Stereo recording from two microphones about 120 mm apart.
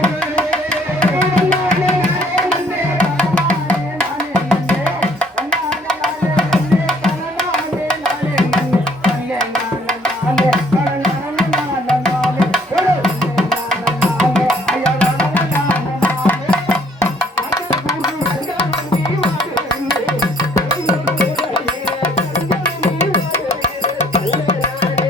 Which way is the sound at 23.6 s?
70° left (ahead or behind).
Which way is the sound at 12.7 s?
5° left (ahead or behind).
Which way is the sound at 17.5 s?
30° left (ahead or behind).